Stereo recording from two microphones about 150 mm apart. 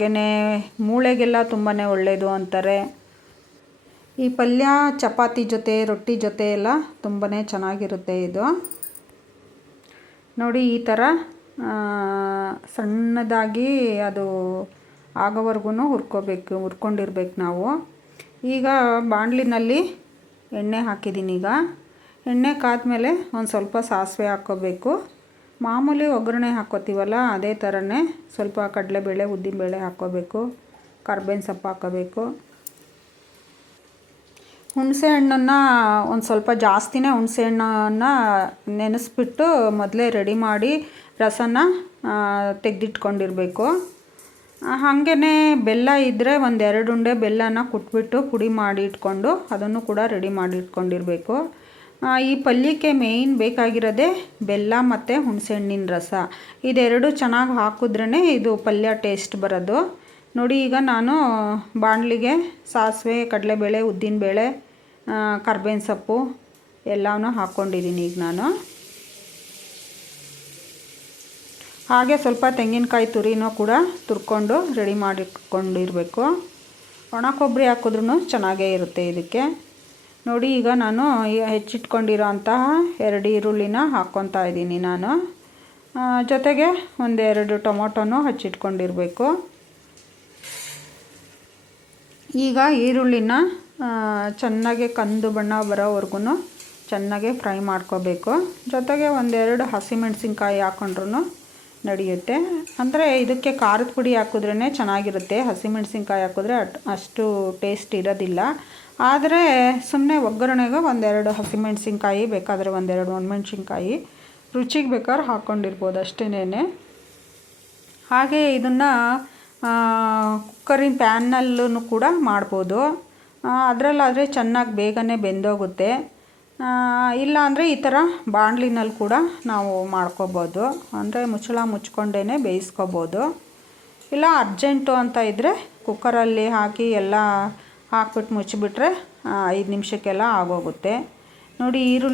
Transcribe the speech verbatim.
ಹಾಗೆಯೇ ಮೂಳೆಗೆಲ್ಲ ತುಂಬಾ ಒಳ್ಳೆಯದು ಅಂತಾರೆ. ಈ ಪಲ್ಯ ಚಪಾತಿ ಜೊತೆ ರೊಟ್ಟಿ ಜೊತೆ ಎಲ್ಲ ತುಂಬಾ ಚೆನ್ನಾಗಿರುತ್ತೆ. ಇದು ನೋಡಿ ಈ ಥರ ಸಣ್ಣದಾಗಿ ಅದು ಆಗೋವರೆಗೂ ಹುರ್ಕೋಬೇಕು, ಹುರ್ಕೊಂಡಿರ್ಬೇಕು ನಾವು. ಈಗ ಬಾಣಲಿನಲ್ಲಿ ಎಣ್ಣೆ ಹಾಕಿದ್ದೀನಿ. ಈಗ ಎಣ್ಣೆ ಕಾದ್ಮೇಲೆ ಒಂದು ಸ್ವಲ್ಪ ಸಾಸಿವೆ ಹಾಕ್ಕೋಬೇಕು. ಮಾಮೂಲಿ ಒಗ್ಗರಣೆ ಹಾಕ್ಕೋತೀವಲ್ಲ ಅದೇ ಥರನೇ ಸ್ವಲ್ಪ ಕಡಲೆಬೇಳೆ ಉದ್ದಿನಬೇಳೆ ಹಾಕ್ಕೋಬೇಕು, ಕರ್ಬೇವಿನ ಸೊಪ್ಪು ಹಾಕ್ಕೋಬೇಕು. ಹುಣಸೆ ಹಣ್ಣನ್ನು ಒಂದು ಸ್ವಲ್ಪ ಜಾಸ್ತಿನೇ ಹುಣಸೆ ಹಣ್ಣನ್ನು ನೆನೆಸ್ಬಿಟ್ಟು ಮೊದಲೇ ರೆಡಿ ಮಾಡಿ ರಸನ ತೆಗೆದಿಟ್ಕೊಂಡಿರಬೇಕು. ಹಾಗೆಯೇ ಬೆಲ್ಲ ಇದ್ದರೆ ಒಂದೆರಡು ಉಂಡೆ ಬೆಲ್ಲನ ಕುಟ್ಬಿಟ್ಟು ಪುಡಿ ಮಾಡಿ ಇಟ್ಕೊಂಡು ಅದನ್ನು ಕೂಡ ರೆಡಿ ಮಾಡಿ ಇಟ್ಕೊಂಡಿರಬೇಕು. ಈ ಪಲ್ಯಕ್ಕೆ ಮೇಯ್ನ್ ಬೇಕಾಗಿರೋದೇ ಬೆಲ್ಲ ಮತ್ತು ಹುಣಸೆಹಣ್ಣಿನ ರಸ. ಇದೆರಡು ಚೆನ್ನಾಗಿ ಹಾಕಿದ್ರೇ ಇದು ಪಲ್ಯ ಟೇಸ್ಟ್ ಬರೋದು. ನೋಡಿ ಈಗ ನಾನು ಬಾಣಲಿಗೆ ಸಾಸಿವೆ, ಕಡಲೆಬೇಳೆ, ಉದ್ದಿನಬೇಳೆ, ಕರ್ಬೇವಿನ ಸೊಪ್ಪು ಎಲ್ಲವೂ ಹಾಕ್ಕೊಂಡಿದ್ದೀನಿ. ಈಗ ನಾನು ಹಾಗೆ ಸ್ವಲ್ಪ ತೆಂಗಿನಕಾಯಿ ತುರಿನೂ ಕೂಡ ತುರ್ಕೊಂಡು ರೆಡಿ ಮಾಡಿಟ್ಕೊಂಡಿರಬೇಕು. ಒಣ ಕೊಬ್ಬರಿ ಹಾಕಿದ್ರೂ ಚೆನ್ನಾಗೇ ಇರುತ್ತೆ ಇದಕ್ಕೆ. ನೋಡಿ ಈಗ ನಾನು ಹೆಚ್ಚಿಟ್ಕೊಂಡಿರೋ ಅಂತಹ ಎರಡು ಈರುಳ್ಳಿನ ಹಾಕ್ಕೊತಾ ಇದ್ದೀನಿ ನಾನು. ಜೊತೆಗೆ ಒಂದೆರಡು ಟೊಮೊಟೊನೂ ಹಚ್ಚಿಟ್ಕೊಂಡಿರಬೇಕು. ಈಗ ಈರುಳ್ಳಿನ ಚೆನ್ನಾಗಿ ಕಂದು ಬಣ್ಣ ಬರೋವರೆಗೂ ಚೆನ್ನಾಗಿ ಫ್ರೈ ಮಾಡ್ಕೋಬೇಕು. ಜೊತೆಗೆ ಒಂದೆರಡು ಹಸಿಮೆಣಸಿನ್ಕಾಯಿ ಹಾಕ್ಕೊಂಡ್ರೂ ನಡೆಯುತ್ತೆ. ಅಂದರೆ ಇದಕ್ಕೆ ಖಾರದ ಪುಡಿ ಹಾಕಿದ್ರೇ ಚೆನ್ನಾಗಿರುತ್ತೆ. ಹಸಿಮೆಣಸಿನ್ಕಾಯಿ ಹಾಕಿದ್ರೆ ಅಷ್ಟು ಟೇಸ್ಟ್ ಇರೋದಿಲ್ಲ. ಆದರೆ ಸುಮ್ಮನೆ ಒಗ್ಗರಣೆಗೆ ಒಂದೆರಡು ಹಸಿಮೆಣಸಿನ್ಕಾಯಿ ಬೇಕಾದರೆ ಒಂದೆರಡು ಒಣಮೆಣ್ಸಿನ್ಕಾಯಿ ರುಚಿಗೆ ಬೇಕಾದ್ರೆ ಹಾಕ್ಕೊಂಡಿರ್ಬೋದು ಅಷ್ಟೇನೇ. ಹಾಗೆ ಇದನ್ನು ಕುಕ್ಕರಿನ ಪ್ಯಾನ್ನಲ್ಲೂ ಕೂಡ ಮಾಡ್ಬೋದು. ಅದರಲ್ಲಾದರೆ ಚೆನ್ನಾಗಿ ಬೇಗನೆ ಬೆಂದೋಗುತ್ತೆ. ಇಲ್ಲ ಅಂದರೆ ಈ ಥರ ಬಾಣಲಿನಲ್ಲಿ ಕೂಡ ನಾವು ಮಾಡ್ಕೋಬೋದು. ಅಂದರೆ ಮುಚ್ಚಳ ಮುಚ್ಕೊಂಡೇ ಬೇಯಿಸ್ಕೋಬೋದು. ಇಲ್ಲ ಅರ್ಜೆಂಟು ಅಂತ ಇದ್ದರೆ ಕುಕ್ಕರಲ್ಲಿ ಹಾಕಿ ಎಲ್ಲ ಹಾಕ್ಬಿಟ್ಟು ಮುಚ್ಚಿಬಿಟ್ರೆ ಐದು ನಿಮಿಷಕ್ಕೆಲ್ಲ ಆಗೋಗುತ್ತೆ. ನೋಡಿ ಈರುಳ್ಳಿ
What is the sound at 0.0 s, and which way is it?
Speech, centre (ahead or behind).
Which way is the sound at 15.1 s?
10° right (ahead or behind).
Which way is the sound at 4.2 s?
5° left (ahead or behind).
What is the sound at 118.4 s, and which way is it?
A woman's voice, 5° right (ahead or behind).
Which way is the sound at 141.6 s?
5° right (ahead or behind).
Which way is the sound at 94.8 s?
5° right (ahead or behind).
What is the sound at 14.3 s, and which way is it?
Speech, 10° left (ahead or behind).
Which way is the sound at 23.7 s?
10° right (ahead or behind).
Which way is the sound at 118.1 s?
Centre (ahead or behind).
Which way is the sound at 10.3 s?
15° right (ahead or behind).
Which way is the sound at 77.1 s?
Centre (ahead or behind).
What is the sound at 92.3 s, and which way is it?
Speech, centre (ahead or behind).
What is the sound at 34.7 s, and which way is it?
A woman's voice, 5° left (ahead or behind).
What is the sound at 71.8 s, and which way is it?
Speech, centre (ahead or behind).